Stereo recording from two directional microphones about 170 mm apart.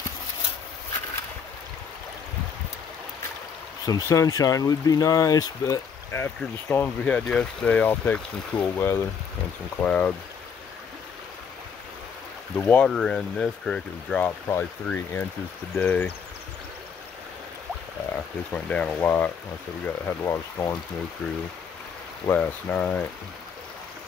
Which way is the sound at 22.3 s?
10° left (ahead or behind).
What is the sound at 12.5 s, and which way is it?
Speech, 5° left (ahead or behind).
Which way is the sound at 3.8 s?
20° left (ahead or behind).